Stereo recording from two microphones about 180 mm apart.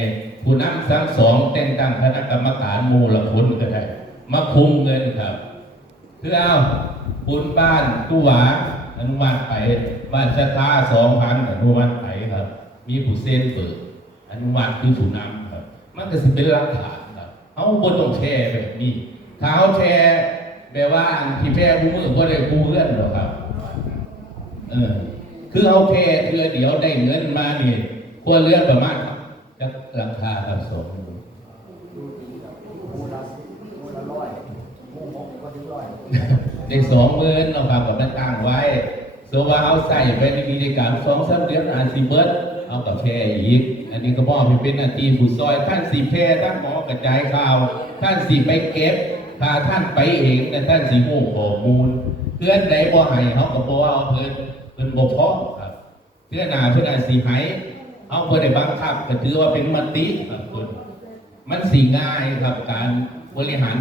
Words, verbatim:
ผู้นำทั้งสองแต่งตั้งคณะกรรมการมูลผลก็ได้มาคุมเงินครับเพื่อเอาปูนบ้านตู้หวาอนุมัติไปบ้านสถาสองพันอนุมัติไปครับมีผู้เซ็นเปิดอนุมัติคือผู้นำครับมันก็สิเป็นหลักฐานครับเอาบนต้องแชร์แบบนี้ถ้าเขาแชร์แบบว่าที่แพร่ผู้มือก็ได้ผู้เลื่อนหรอกครับเออคือเขาแชร์เพื่อเดี๋ยวได้เงินมานี่ควรเลื่อนประมาณจะราคาต่ำสองในสองหมื่นเราครับกับมันตั้งไว้ส่วนว่าเอาใส่ไปในกิจกรรมสองสามเดือนอันซีเบิร์ดเอากับแพร่อีกอันนี้ก็บอกเป็นนาทีผู้ซอยท่านสีแพร่ท่านหมอกระจายข่าวท่านสีไปเก็บถ้าท่านไปเองแต่ท่านสีโม่ข้อมูลเพื่อนใดบ่ให้เขาก็บอกว่าเพิ่นเพิ่นบ่พอครับเพื่อนหนาเพื่อนอาสีให้เอาเพื่อนในบังคับก็ถือว่าเป็นมติครับคุณมันสีง่ายครับการบริหาร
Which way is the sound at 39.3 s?
65° left (ahead or behind).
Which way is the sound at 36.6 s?
65° left (ahead or behind).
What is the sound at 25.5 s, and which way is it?
A man's voice, 60° left (ahead or behind).